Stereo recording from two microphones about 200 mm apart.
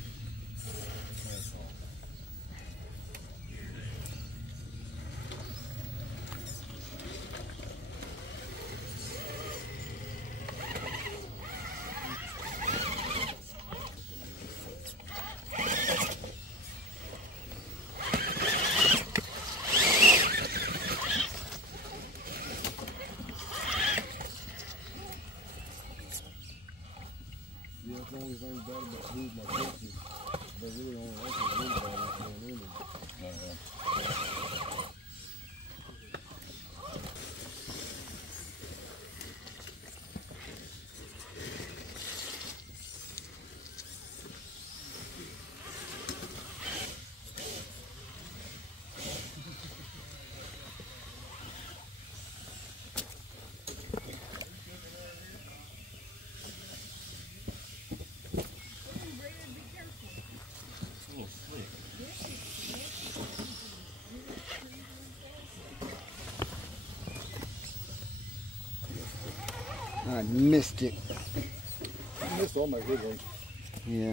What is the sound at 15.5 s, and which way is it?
Neigh, 40° right (ahead or behind).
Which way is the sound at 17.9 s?
45° right (ahead or behind).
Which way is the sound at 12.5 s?
35° right (ahead or behind).